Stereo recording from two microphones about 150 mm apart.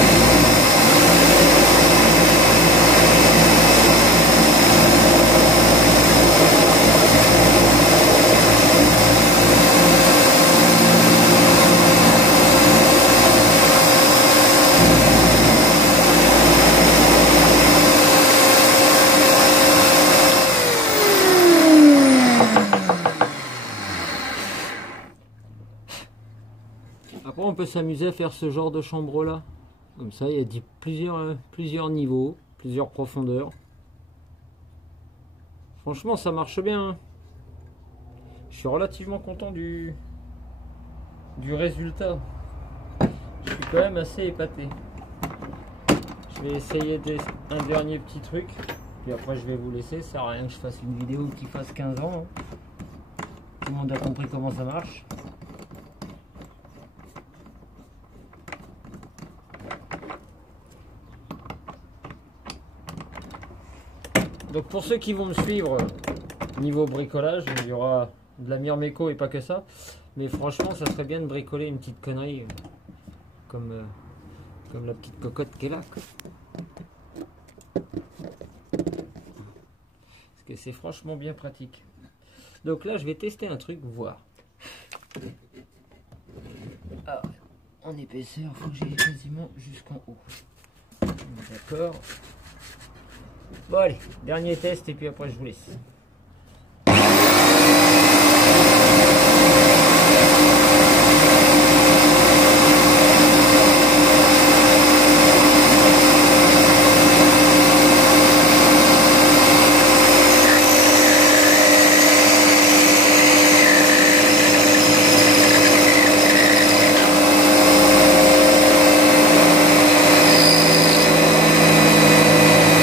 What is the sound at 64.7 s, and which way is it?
Speech, 35° left (ahead or behind).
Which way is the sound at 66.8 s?
35° left (ahead or behind).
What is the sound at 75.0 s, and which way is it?
Speech, 45° left (ahead or behind).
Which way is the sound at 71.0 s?
40° left (ahead or behind).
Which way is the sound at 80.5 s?
40° left (ahead or behind).